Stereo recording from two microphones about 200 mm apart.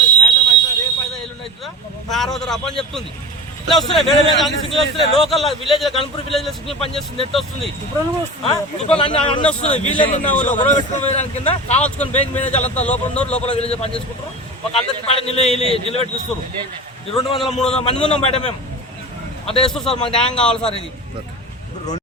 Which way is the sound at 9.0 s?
25° left (ahead or behind).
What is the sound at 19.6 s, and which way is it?
A man's voice, 5° left (ahead or behind).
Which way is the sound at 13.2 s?
35° left (ahead or behind).